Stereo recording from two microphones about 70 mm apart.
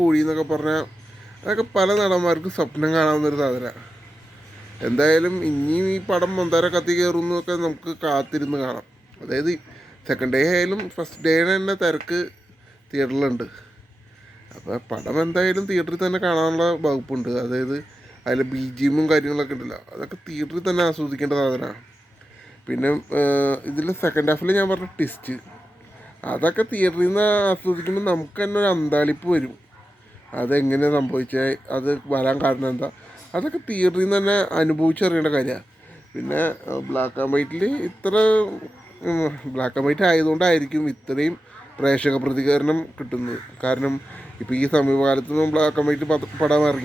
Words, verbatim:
കോഴി എന്നൊക്കെ പറഞ്ഞാൽ അതൊക്കെ പല നടന്മാർക്കും സ്വപ്നം കാണാവുന്നൊരു സാധനമാണ്. എന്തായാലും ഇനിയും ഈ പടം മന്ദാര കത്തി കയറുന്നൊക്കെ നമുക്ക് കാത്തിരുന്ന് കാണാം. അതായത് സെക്കൻഡ് ഡേ ആയാലും ഫസ്റ്റ് ഡേ തന്നെ തിരക്ക് തിയേറ്ററിലുണ്ട്. അപ്പോൾ പടം എന്തായാലും തിയേറ്ററിൽ തന്നെ കാണാനുള്ള വകുപ്പുണ്ട്. അതായത് അതിൽ ബി ജി എമ്മും കാര്യങ്ങളൊക്കെ ഉണ്ടല്ലോ, അതൊക്കെ തിയേറ്ററിൽ തന്നെ ആസ്വദിക്കേണ്ട സാധനമാണ്. പിന്നെ ഇതിൽ സെക്കൻഡ് ഹാഫിൽ ഞാൻ പറഞ്ഞ ട്വിസ്റ്റ്, അതൊക്കെ തിയേറ്ററിൽ നിന്ന് ആസ്വദിക്കുമ്പോൾ നമുക്ക് തന്നെ ഒരു അന്താളിപ്പ് വരും. അതെങ്ങനെയാണ് സംഭവിച്ചത്, അത് വരാൻ കാരണം എന്താ, അതൊക്കെ തിയേറ്ററിൽ നിന്ന് തന്നെ അനുഭവിച്ചറിയേണ്ട കാര്യമാണ്. പിന്നെ ബ്ലാക്ക് ആൻഡ് വൈറ്റിൽ ഇത്ര ബ്ലാക്ക് ആൻഡ് വൈറ്റ് ആയതുകൊണ്ടായിരിക്കും ഇത്രയും പ്രേക്ഷക പ്രതികരണം കിട്ടുന്നത്. കാരണം ഇപ്പോൾ ഈ സമീപകാലത്തൊന്നും ബ്ലാക്ക് ആൻഡ് വൈറ്റ് പടം ഇറങ്ങി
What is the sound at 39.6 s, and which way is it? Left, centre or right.
Speech, centre.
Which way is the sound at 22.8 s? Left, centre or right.
Left.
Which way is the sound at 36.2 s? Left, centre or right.
Left.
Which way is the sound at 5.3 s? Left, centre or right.
Centre.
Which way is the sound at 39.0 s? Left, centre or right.
Left.